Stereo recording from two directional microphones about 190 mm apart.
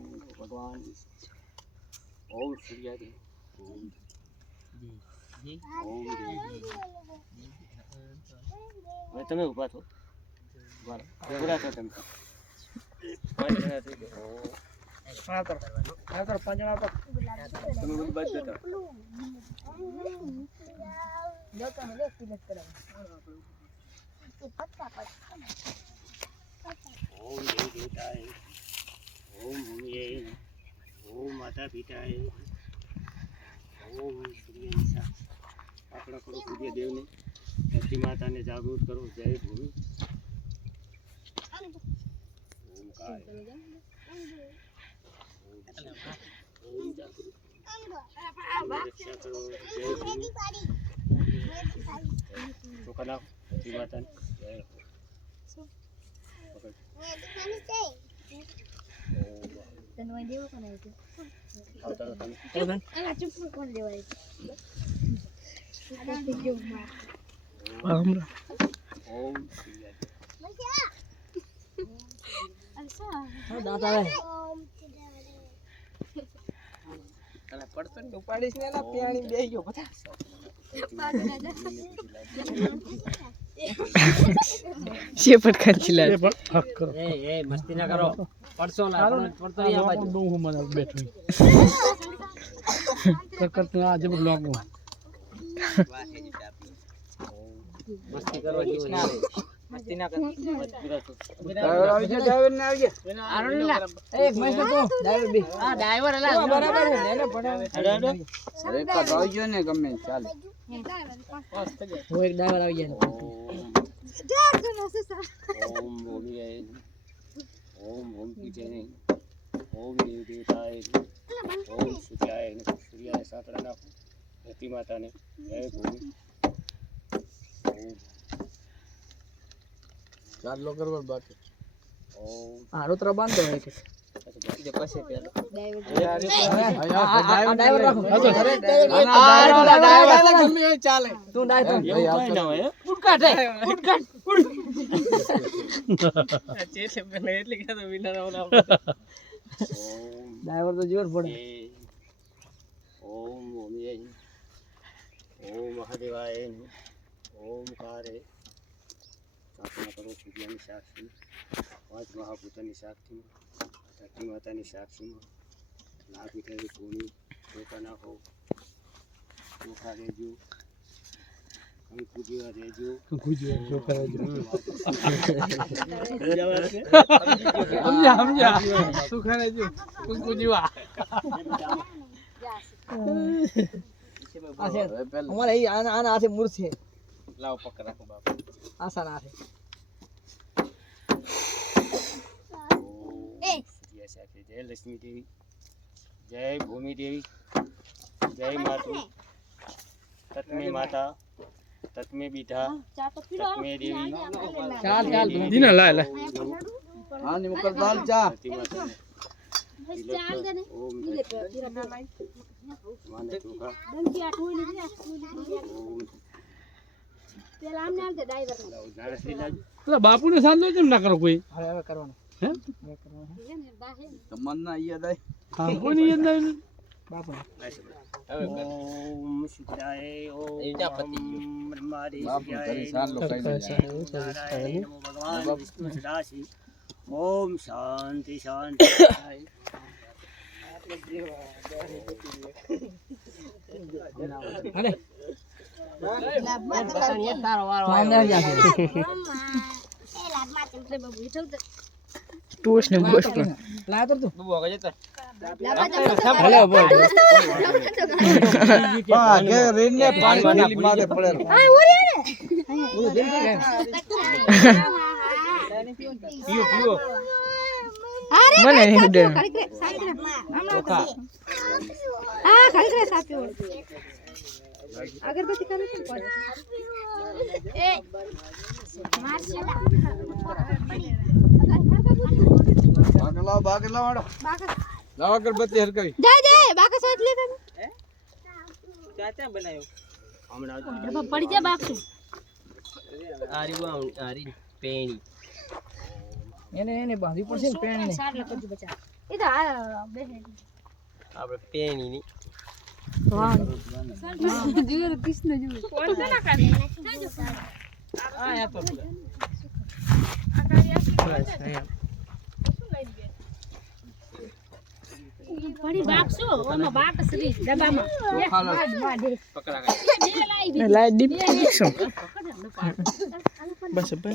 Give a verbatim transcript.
भगवान ओम सूर्य देव ओम जी ओम હવે તમે ઊભા થો બરાબર પૂરા થો તમે પાંચ જણા થઈ ગયો આ કર આ કર પાંચ જણા કર તમે મને બાદ દેતા લોકા હવે સિલેક્ટ કરાવ એ પત્તા પત્તા ओम देव देवताय ओम भूमिये ओम माता पिताय ओम सूर्य निशा अपना करो सूर्य देव ने धरती माता ने जागृत करो जय भूमि ओम काय ओम जागृत रक्षा करो जय भूमि तो कला धरती माता ने जय तनवाई देव कोण आहे ते आता आता आला चुप कोण देव आहे आता ते देव मा हमरा ओम श्री मजा अच्छा हा दादा आहे ओम श्री तला પડતન ઉપાડીશ ને ના પ્યાણી બેહી ગયો બધા પાડી ના शेपट खांचीला ए ए मस्ती ना करो परसों ना परसों यहां बाजू डू हम बैठो कर करते आज ब्लॉग में मस्ती करो ना मस्ती ना कर આવી જા ડ્રાઈવર ને આવી જા આરોન લા એક મસ્ત તો ડ્રાઈવર બી હા ડ્રાઈવર હલા બરાબર લેને પડાવે અરે કા આવી જો ને ગમે ચાલે वो एक ड्राइवर आ गया ओम भूमि है ओम भूमि पीछे नहीं ओम देव देवताय ओम सूर्याय सूर्याय सातरा ना धरती माता ने जय भूमि चार लोग करवर बाकी ओम हारो तरह बांध दो है के जे पासे पेला ड्राइवर ड्राइवर રાખો અરે ड्राइवर ગમે એ ચાલે તું ડાય તો એવું કઈ ના હોય ઉડકાટ હે ઉડકાટ ચેસે મને એટલે કે તો વિના ઓલા ड्राइवर તો જોર પડે ओम भूमि ओम महादेवाय ओम कारे स्थापना करो सूर्य ની સાક્ષી પાંચ મહાભૂતોની સાક્ષી धरती माता ने साक्षी લાપી થઈ કોની ચોખા નાખો ચોખા રેજો કંકુ જેવા રેજો કંકુ જેવા ચોખા રેજો સમજ્યા સમજ્યા ચોખા રેજો કંકુ જેવા हमारे ही आना आना आसे मूर्छ है लाओ पकड़ रखो बाप आसान आ है ए जय साथी जय लक्ष्मी देवी जय भूमि देवी जय मातु तत्मे माता तत्मे बीठा तत्मे देवी चाल चाल दीना ला ला हां नि मुकल दाल चा चाल दे ओम तेरा नाम माने चोखा डंकी आठोई ली પેલા આમ નાલ દે ડાઈવર પેલા બાપુને સાંજનો કેમ ના કરો કોઈ હવે હવે કરવાનો હે મે કરવાનો હે બાહે તમન્ના યાદ આય હા કોઈ યાદ આય બાપુ હવે ઓમ શિવાય ઓમ વિદ્યાપતિ બ્રહ્માદિ શિવાય સાંજનો કઈ નારાયણ ભગવાન વિષ્ણુ સદાશિવ ઓમ શાંતિ શાંતિ અરે લાભમાં બસણીએ તારો વારો આવ્યો એ લાભમાં ચંદ્ર બાબુ ઉઠવ તો ટોસ ને બોસ લા તો તું બબો ગજે તો હેલો બોલ પા કે રેન ને પાણી થેલી માથે પડે આ ઓરે રે ઓ દેલ કે પીઓ પીઓ મને નહીં ઉડે ચોખા આ ખાલી રે સાપ્યો अगरबत्ती करे तो पड़े ए मार चला बागला बागला वाडो लाव अगरबत्ती हर कई जा जा बाका साथ ले के चाचा बनायो हमणा डब्बा पड़ी जा बाकू आरी वो आरी पेणी એને એને બાંધી પડશે ને પેણી ને સાડ લખજો બચા એ તો આ બેહે આપણે પેણી ની વાહ જીવર કૃષ્ણ જીવ કોણ છે ના કાઢે આ યા તો આ કારિયા પડી બાકસો ઓમાં બાક શ્રી ડબ્બામાં પકડા કાઢ લાઈ દી પકડો બસ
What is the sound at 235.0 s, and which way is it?
Speech, 5° left (ahead or behind).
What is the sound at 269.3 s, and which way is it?
Speech, 45° left (ahead or behind).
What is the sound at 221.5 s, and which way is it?
Speech, 35° left (ahead or behind).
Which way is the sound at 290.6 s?
5° right (ahead or behind).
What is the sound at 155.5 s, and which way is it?
Speech, 10° right (ahead or behind).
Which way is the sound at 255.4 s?
35° right (ahead or behind).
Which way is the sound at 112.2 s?
50° left (ahead or behind).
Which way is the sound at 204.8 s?
55° left (ahead or behind).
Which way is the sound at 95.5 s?
10° right (ahead or behind).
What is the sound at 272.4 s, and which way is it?
Speech, 45° left (ahead or behind).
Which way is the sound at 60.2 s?
55° right (ahead or behind).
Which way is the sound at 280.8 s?
25° right (ahead or behind).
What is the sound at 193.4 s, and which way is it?
Babbling, 30° right (ahead or behind).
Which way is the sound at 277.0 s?
50° right (ahead or behind).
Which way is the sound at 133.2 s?
Centre (ahead or behind).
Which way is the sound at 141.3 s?
40° left (ahead or behind).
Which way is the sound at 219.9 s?
55° right (ahead or behind).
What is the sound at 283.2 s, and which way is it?
Speech, 25° left (ahead or behind).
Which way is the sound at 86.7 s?
55° right (ahead or behind).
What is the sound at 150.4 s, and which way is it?
Speech, 25° left (ahead or behind).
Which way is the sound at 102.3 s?
15° left (ahead or behind).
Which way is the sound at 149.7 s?
15° right (ahead or behind).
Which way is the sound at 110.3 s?
20° right (ahead or behind).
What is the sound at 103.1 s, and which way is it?
Speech, 5° right (ahead or behind).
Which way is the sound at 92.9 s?
Centre (ahead or behind).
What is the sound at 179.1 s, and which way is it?
Speech, 20° left (ahead or behind).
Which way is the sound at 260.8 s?
40° left (ahead or behind).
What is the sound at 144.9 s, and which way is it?
Speech, 30° left (ahead or behind).